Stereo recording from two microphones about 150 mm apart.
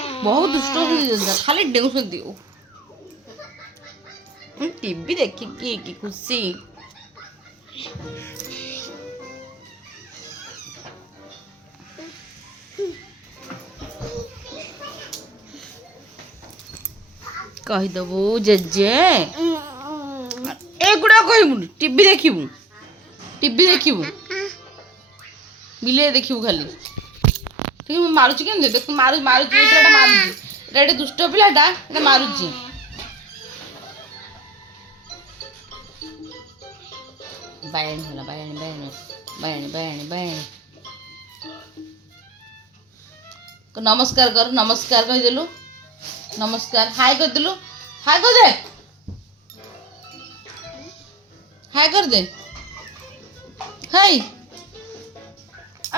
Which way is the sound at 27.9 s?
20° right (ahead or behind).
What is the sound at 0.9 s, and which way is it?
Speech, 15° right (ahead or behind).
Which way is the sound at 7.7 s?
35° left (ahead or behind).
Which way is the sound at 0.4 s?
30° left (ahead or behind).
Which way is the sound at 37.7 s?
25° right (ahead or behind).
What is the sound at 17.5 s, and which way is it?
A woman's voice, centre (ahead or behind).